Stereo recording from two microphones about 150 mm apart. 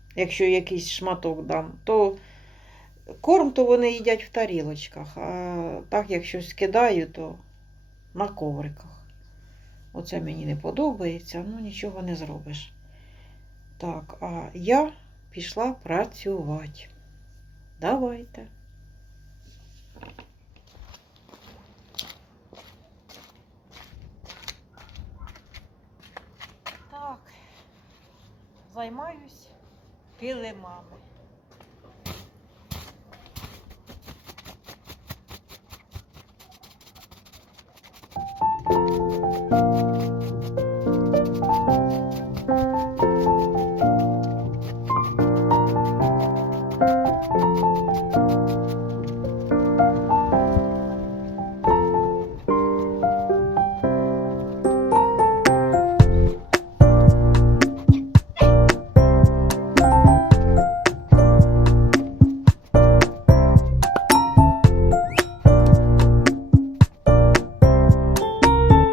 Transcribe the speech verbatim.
якщо якийсь шматок дам, то корм то вони їдять в тарілочках, а так, якщо скидаю, то на ковриках. Оце мені не подобається, ну нічого не зробиш. Так, а я пішла працювати. Давайте. Так, займаюсь килимами.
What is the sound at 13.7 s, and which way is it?
Speech, centre (ahead or behind).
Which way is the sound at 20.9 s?
35° right (ahead or behind).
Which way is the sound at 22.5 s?
30° right (ahead or behind).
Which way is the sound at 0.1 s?
Centre (ahead or behind).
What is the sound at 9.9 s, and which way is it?
Speech, 5° left (ahead or behind).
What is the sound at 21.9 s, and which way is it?
Walk, 30° right (ahead or behind).